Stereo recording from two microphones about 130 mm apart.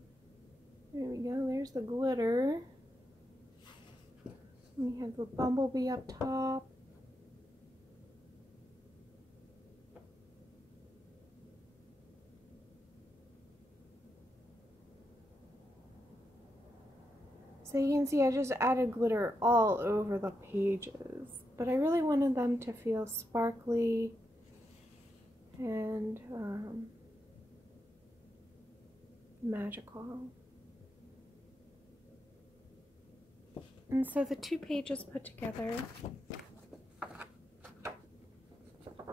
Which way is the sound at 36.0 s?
55° left (ahead or behind).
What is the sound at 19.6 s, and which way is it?
A woman's voice, 20° right (ahead or behind).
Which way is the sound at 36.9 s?
10° right (ahead or behind).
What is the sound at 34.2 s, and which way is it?
A woman's voice, centre (ahead or behind).